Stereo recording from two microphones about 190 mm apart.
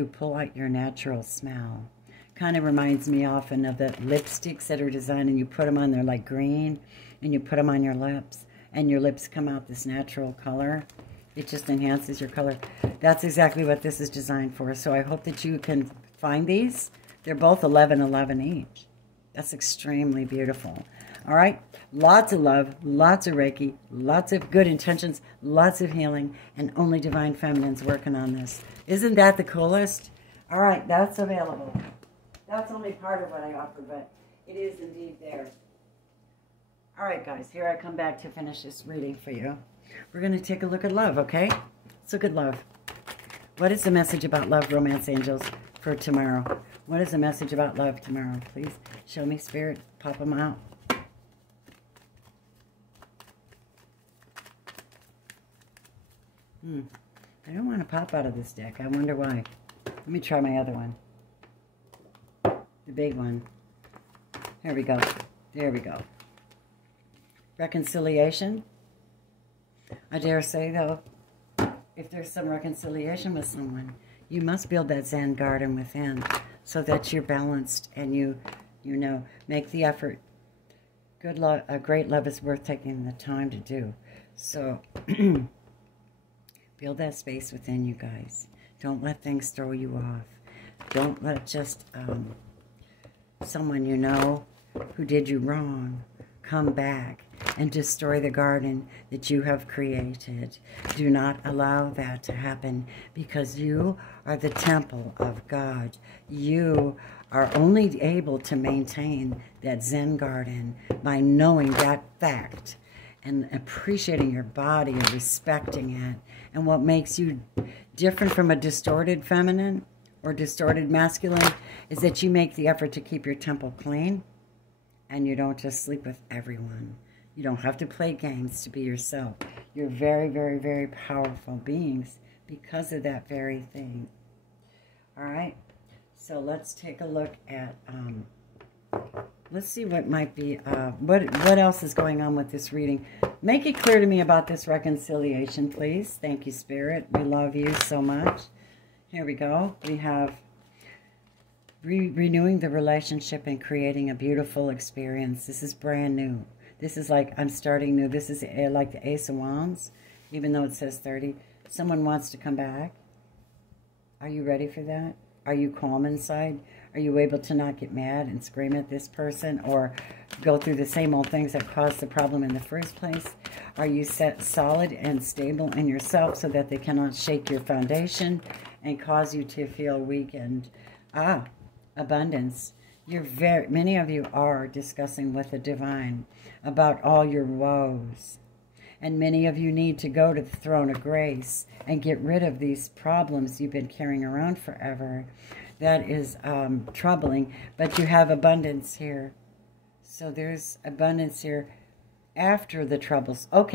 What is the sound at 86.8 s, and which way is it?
Speech, 60° left (ahead or behind).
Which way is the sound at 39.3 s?
45° left (ahead or behind).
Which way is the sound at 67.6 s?
60° left (ahead or behind).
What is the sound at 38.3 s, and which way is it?
Speech, 20° left (ahead or behind).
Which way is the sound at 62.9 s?
65° left (ahead or behind).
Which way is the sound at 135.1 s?
65° left (ahead or behind).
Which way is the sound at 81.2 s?
60° left (ahead or behind).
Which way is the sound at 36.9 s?
Centre (ahead or behind).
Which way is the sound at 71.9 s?
65° left (ahead or behind).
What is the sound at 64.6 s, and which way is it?
Speech, 60° left (ahead or behind).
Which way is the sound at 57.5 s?
60° left (ahead or behind).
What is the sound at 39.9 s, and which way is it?
Speech, 65° left (ahead or behind).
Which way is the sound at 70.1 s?
65° left (ahead or behind).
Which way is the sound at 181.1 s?
60° left (ahead or behind).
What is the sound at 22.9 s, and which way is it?
Speech, 60° left (ahead or behind).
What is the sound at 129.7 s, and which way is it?
A woman's voice, 40° left (ahead or behind).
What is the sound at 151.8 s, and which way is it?
Speech, 60° left (ahead or behind).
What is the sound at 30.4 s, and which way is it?
Speech, 35° left (ahead or behind).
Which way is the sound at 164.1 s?
55° left (ahead or behind).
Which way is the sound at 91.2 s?
60° left (ahead or behind).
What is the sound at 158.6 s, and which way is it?
Speech, 60° left (ahead or behind).